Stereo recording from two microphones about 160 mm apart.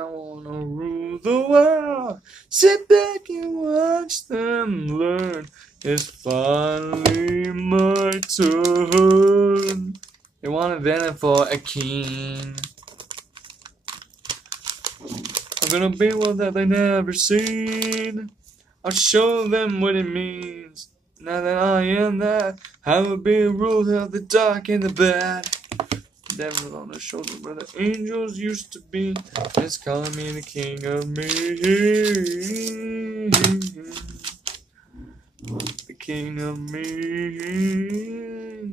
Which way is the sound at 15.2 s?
30° right (ahead or behind).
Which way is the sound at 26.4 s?
25° right (ahead or behind).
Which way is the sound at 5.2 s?
20° right (ahead or behind).